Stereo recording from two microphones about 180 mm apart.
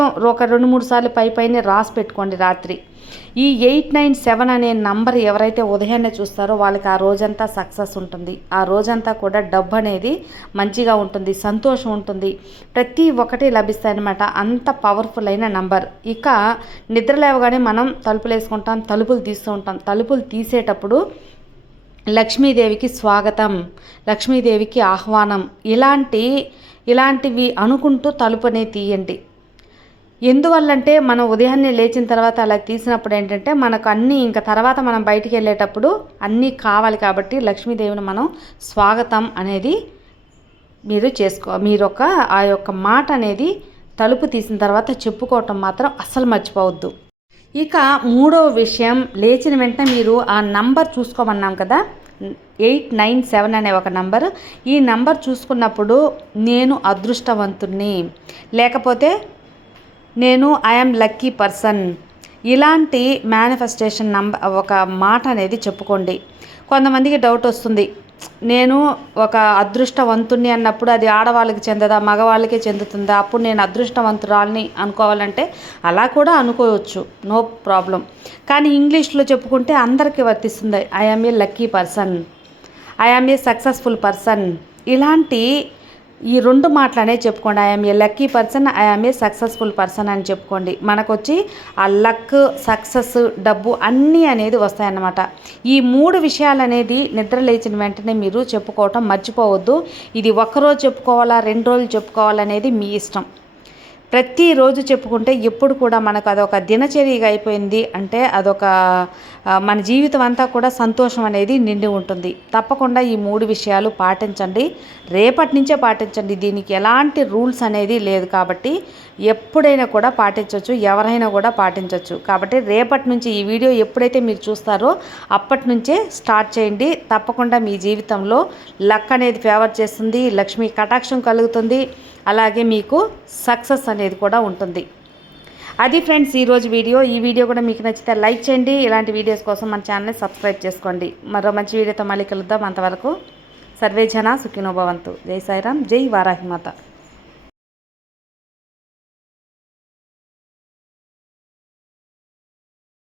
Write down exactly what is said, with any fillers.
ఒక రెండు మూడు సార్లు పై పైన రాసి పెట్టుకోండి రాత్రి. ఈ ఎయిట్ నైన్ సెవెన్ అనే నంబర్ ఎవరైతే ఉదయాన్నే చూస్తారో వాళ్ళకి ఆ రోజంతా సక్సెస్ ఉంటుంది. ఆ రోజంతా కూడా డబ్బు అనేది మంచిగా ఉంటుంది, సంతోషం ఉంటుంది, ప్రతి ఒక్కటి లభిస్తాయి అన్నమాట. అంత పవర్ఫుల్ అయిన నంబర్. ఇక నిద్ర లేవగానే మనం తలుపులు వేసుకుంటాం, తలుపులు తీస్తూ ఉంటాం. తలుపులు తీసేటప్పుడు లక్ష్మీదేవికి స్వాగతం, లక్ష్మీదేవికి ఆహ్వానం, ఇలాంటి ఇలాంటివి అనుకుంటూ తలుపునే తీయండి. ఎందువల్లంటే మనం ఉదయాన్నే లేచిన తర్వాత అలా తీసినప్పుడు ఏంటంటే మనకు అన్నీ ఇంకా తర్వాత మనం బయటికి వెళ్ళేటప్పుడు అన్నీ కావాలి కాబట్టి లక్ష్మీదేవిని మనం స్వాగతం అనేది మీరు చేసుకో మీరు ఒక ఆ యొక్క మాట అనేది తలుపు తీసిన తర్వాత చెప్పుకోవటం మాత్రం అస్సలు మర్చిపోవద్దు. ఇక మూడవ విషయం, లేచిన వెంటనే మీరు ఆ నంబర్ చూసుకోమన్నాం కదా, ఎయిట్ నైన్ సెవెన్ అనే ఒక నంబర్. ఈ నంబర్ చూసుకున్నప్పుడు నేను అదృష్టవంతుణ్ణి, లేకపోతే నేను ఐఎమ్ లక్కీ పర్సన్, ఇలాంటి మేనిఫెస్టేషన్ నంబర్ ఒక మాట అనేది చెప్పుకోండి. కొంతమందికి డౌట్ వస్తుంది, నేను ఒక అదృష్టవంతుణ్ణి అన్నప్పుడు అది ఆడవాళ్ళకి చెందదా, మగవాళ్ళకే చెందుతుందా, అప్పుడు నేను అదృష్టవంతురాల్ని అనుకోవాలంటే అలా కూడా అనుకోవచ్చు, నో ప్రాబ్లం. కానీ ఇంగ్లీష్లో చెప్పుకుంటే అందరికీ వర్తిస్తుంది. I'm a lucky person, I'm a successful person, ఇలాంటి ఈ రెండు మాటలనే చెప్పుకోండి. I'm a lucky person, I'm a successful person అని చెప్పుకోండి. మనకు వచ్చి ఆ లక్, సక్సెస్, డబ్బు అన్నీ అనేది వస్తాయన్నమాట. ఈ మూడు విషయాలు అనేది నిద్ర లేచిన వెంటనే మీరు చెప్పుకోవటం మర్చిపోవద్దు. ఇది ఒక్కరోజు చెప్పుకోవాలా, రెండు రోజులు చెప్పుకోవాలనేది మీ ఇష్టం. ప్రతిరోజు చెప్పుకుంటే ఎప్పుడు కూడా మనకు అదొక దినచర్యగా అయిపోయింది అంటే అదొక మన జీవితం అంతా కూడా సంతోషం అనేది నిండి ఉంటుంది. తప్పకుండా ఈ మూడు విషయాలు పాటించండి, రేపటి నుంచే పాటించండి. దీనికి ఎలాంటి రూల్స్ అనేది లేదు కాబట్టి ఎప్పుడైనా కూడా పాటించవచ్చు, ఎవరైనా కూడా పాటించవచ్చు. కాబట్టి రేపటి నుంచి ఈ వీడియో ఎప్పుడైతే మీరు చూస్తారో అప్పటి నుంచే స్టార్ట్ చేయండి. తప్పకుండా మీ జీవితంలో లక్ అనేది ఫేవర్ చేస్తుంది, లక్ష్మీ కటాక్షం కలుగుతుంది, అలాగే మీకు సక్సెస్ అనేది కూడా ఉంటుంది. అది ఫ్రెండ్స్ ఈరోజు వీడియో. ఈ వీడియో కూడా మీకు నచ్చితే లైక్ చేయండి. ఇలాంటి వీడియోస్ కోసం మన ఛానల్ని సబ్స్క్రైబ్ చేసుకోండి. మరో మంచి వీడియోతో మళ్ళీ కలుద్దాం. అంతవరకు సర్వే జన సుఖినో భవంతు. జై సాయిరామ్, జై వారాహిమాత.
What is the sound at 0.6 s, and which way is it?
A woman's voice, centre (ahead or behind).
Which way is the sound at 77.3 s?
20° left (ahead or behind).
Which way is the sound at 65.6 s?
Centre (ahead or behind).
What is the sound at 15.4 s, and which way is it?
A woman's voice, 15° left (ahead or behind).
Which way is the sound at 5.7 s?
30° right (ahead or behind).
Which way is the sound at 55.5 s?
15° left (ahead or behind).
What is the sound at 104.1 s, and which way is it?
A woman's voice, centre (ahead or behind).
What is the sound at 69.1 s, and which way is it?
A woman's voice, 5° right (ahead or behind).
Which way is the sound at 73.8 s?
25° left (ahead or behind).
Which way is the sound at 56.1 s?
5° right (ahead or behind).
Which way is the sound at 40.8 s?
10° right (ahead or behind).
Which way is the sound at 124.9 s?
Centre (ahead or behind).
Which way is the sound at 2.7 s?
10° right (ahead or behind).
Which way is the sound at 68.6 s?
20° left (ahead or behind).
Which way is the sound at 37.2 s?
10° right (ahead or behind).